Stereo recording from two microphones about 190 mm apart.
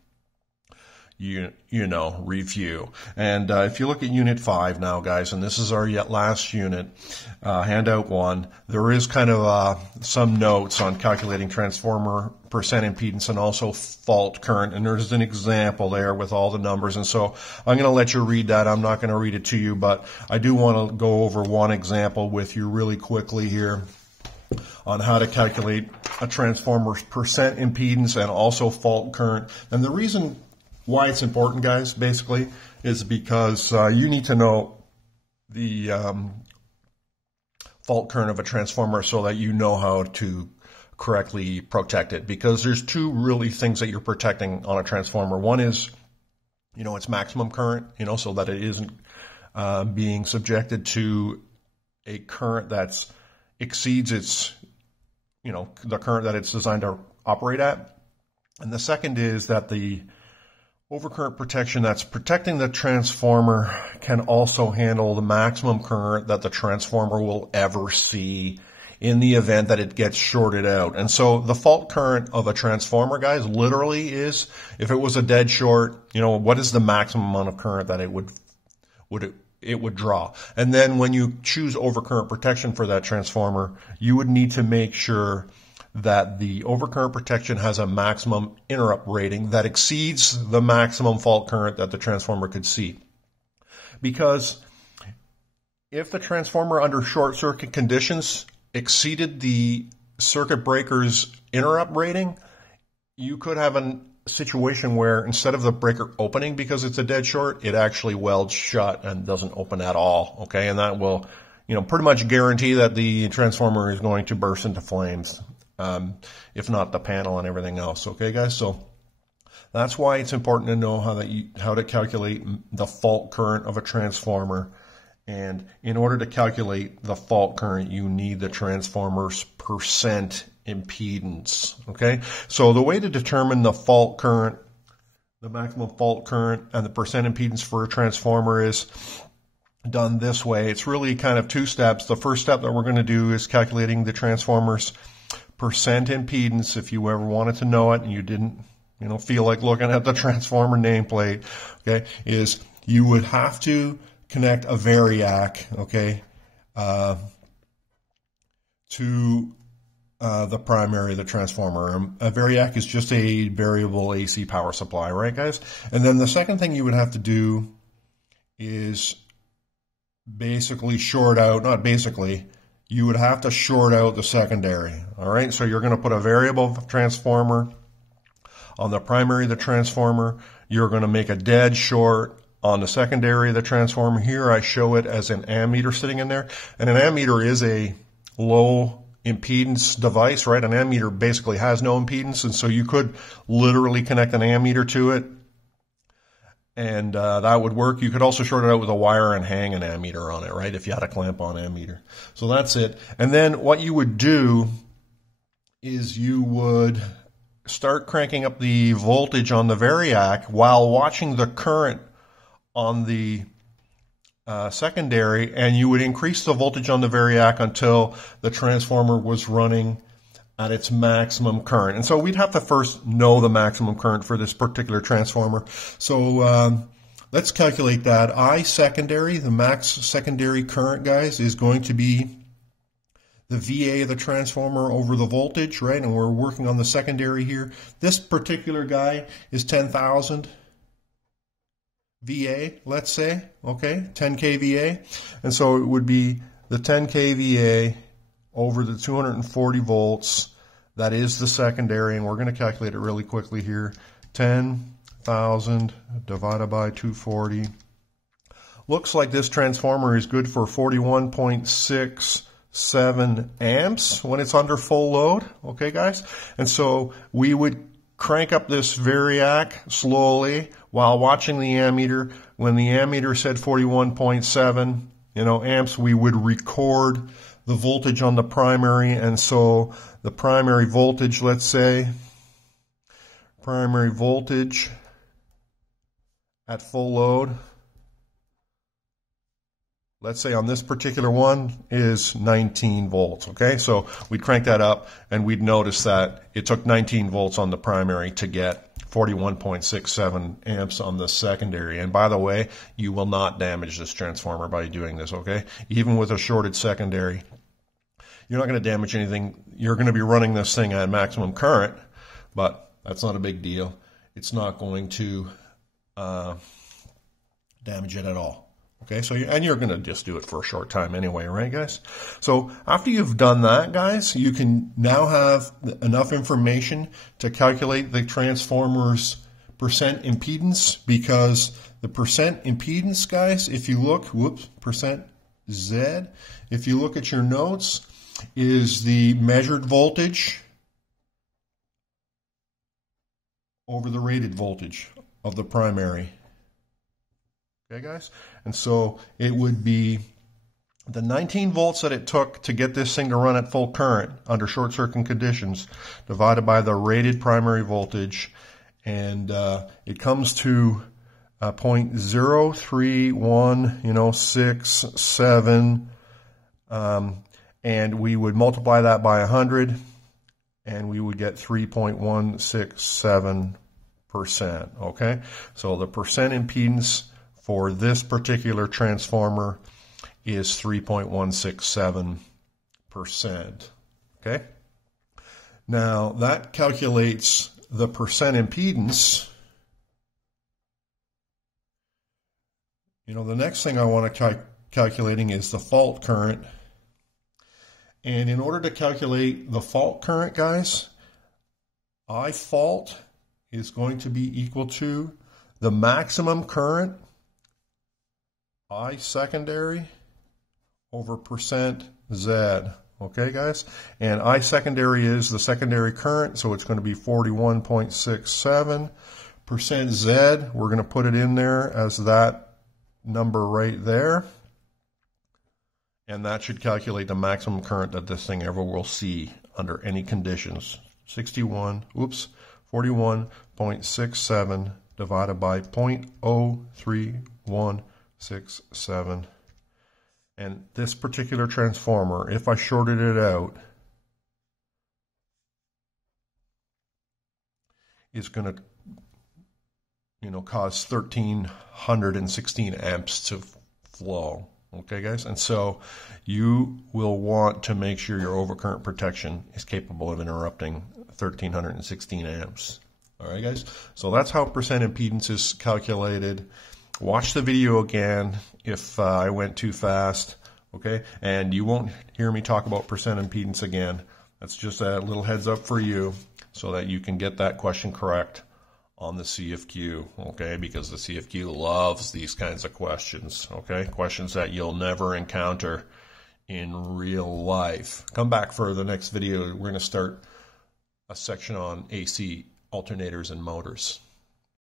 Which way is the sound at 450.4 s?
Centre (ahead or behind).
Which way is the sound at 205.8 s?
25° left (ahead or behind).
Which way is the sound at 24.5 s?
25° left (ahead or behind).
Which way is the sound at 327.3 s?
25° left (ahead or behind).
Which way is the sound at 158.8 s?
40° left (ahead or behind).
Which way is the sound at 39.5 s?
15° left (ahead or behind).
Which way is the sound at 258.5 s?
15° left (ahead or behind).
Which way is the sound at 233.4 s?
45° left (ahead or behind).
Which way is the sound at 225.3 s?
35° left (ahead or behind).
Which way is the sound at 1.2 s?
Centre (ahead or behind).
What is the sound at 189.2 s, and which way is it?
Speech, 10° left (ahead or behind).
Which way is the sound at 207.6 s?
5° left (ahead or behind).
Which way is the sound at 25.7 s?
Centre (ahead or behind).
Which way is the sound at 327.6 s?
10° left (ahead or behind).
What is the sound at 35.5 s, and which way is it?
Speech, 10° left (ahead or behind).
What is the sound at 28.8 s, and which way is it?
Speech, 15° left (ahead or behind).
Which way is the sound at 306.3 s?
5° left (ahead or behind).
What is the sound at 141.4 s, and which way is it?
Speech, 5° left (ahead or behind).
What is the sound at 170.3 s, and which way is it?
Speech, 40° left (ahead or behind).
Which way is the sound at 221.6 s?
10° left (ahead or behind).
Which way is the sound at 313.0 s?
20° left (ahead or behind).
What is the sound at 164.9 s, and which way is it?
Speech, centre (ahead or behind).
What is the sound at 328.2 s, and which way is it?
Speech, 20° left (ahead or behind).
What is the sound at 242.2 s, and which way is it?
Speech, 45° left (ahead or behind).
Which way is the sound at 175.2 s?
20° left (ahead or behind).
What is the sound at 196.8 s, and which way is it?
Speech, 5° left (ahead or behind).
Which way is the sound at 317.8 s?
45° left (ahead or behind).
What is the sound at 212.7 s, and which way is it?
Speech, 5° left (ahead or behind).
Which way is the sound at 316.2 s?
5° left (ahead or behind).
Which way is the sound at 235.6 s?
45° left (ahead or behind).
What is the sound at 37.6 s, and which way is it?
Speech, centre (ahead or behind).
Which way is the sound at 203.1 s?
10° left (ahead or behind).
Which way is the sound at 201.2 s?
20° left (ahead or behind).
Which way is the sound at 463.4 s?
30° left (ahead or behind).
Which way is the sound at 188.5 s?
5° right (ahead or behind).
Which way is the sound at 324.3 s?
35° left (ahead or behind).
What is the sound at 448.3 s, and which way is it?
Speech, 5° left (ahead or behind).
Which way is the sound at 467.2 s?
Centre (ahead or behind).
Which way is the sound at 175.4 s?
5° left (ahead or behind).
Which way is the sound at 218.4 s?
25° left (ahead or behind).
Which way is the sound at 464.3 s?
5° left (ahead or behind).